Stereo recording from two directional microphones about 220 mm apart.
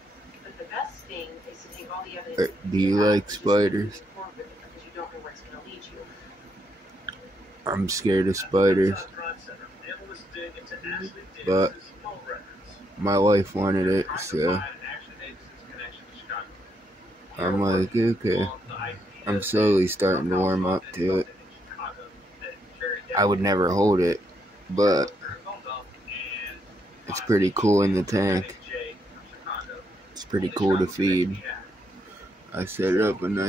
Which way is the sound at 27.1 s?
15° right (ahead or behind).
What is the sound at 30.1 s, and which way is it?
Speech, 20° right (ahead or behind).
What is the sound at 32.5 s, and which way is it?
Speech, 10° right (ahead or behind).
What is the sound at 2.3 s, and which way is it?
Speech, 15° right (ahead or behind).